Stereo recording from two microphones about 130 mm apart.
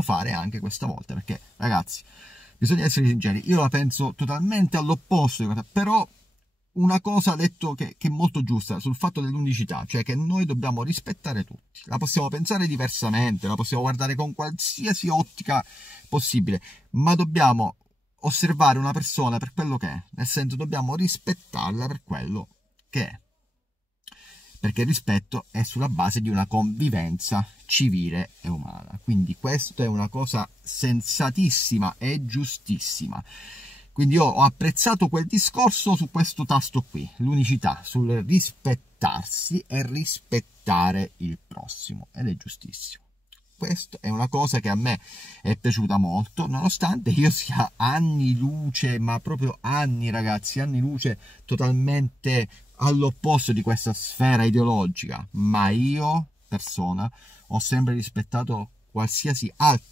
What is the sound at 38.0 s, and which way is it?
Speech, 5° left (ahead or behind).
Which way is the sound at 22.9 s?
5° right (ahead or behind).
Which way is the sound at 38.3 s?
15° right (ahead or behind).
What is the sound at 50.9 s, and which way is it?
Speech, 15° right (ahead or behind).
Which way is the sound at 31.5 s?
15° right (ahead or behind).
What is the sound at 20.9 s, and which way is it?
Speech, 10° right (ahead or behind).